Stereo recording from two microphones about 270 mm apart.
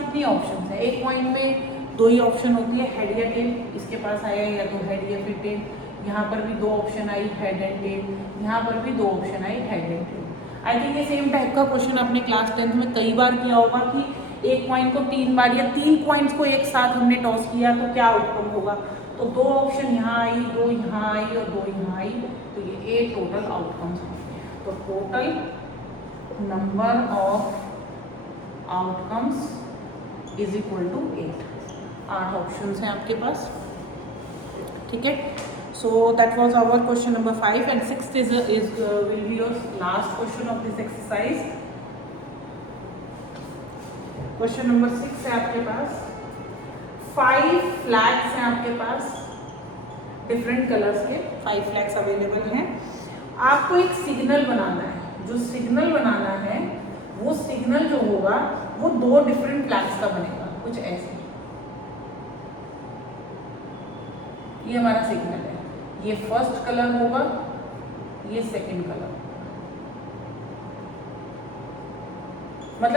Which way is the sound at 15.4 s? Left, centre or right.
Centre.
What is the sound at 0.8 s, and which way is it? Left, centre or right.
A woman's voice, centre.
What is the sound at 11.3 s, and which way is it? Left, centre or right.
A woman's voice, centre.